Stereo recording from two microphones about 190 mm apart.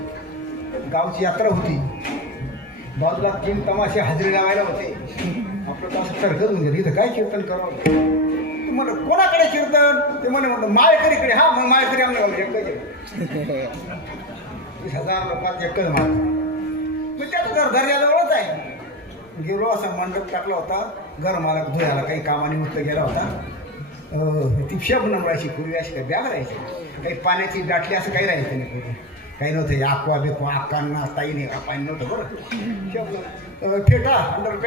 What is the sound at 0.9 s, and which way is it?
A man's voice, 50° left (ahead or behind).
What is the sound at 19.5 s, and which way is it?
A man's voice, 50° left (ahead or behind).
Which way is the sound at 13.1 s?
60° right (ahead or behind).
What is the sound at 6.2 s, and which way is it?
A man's voice, 50° left (ahead or behind).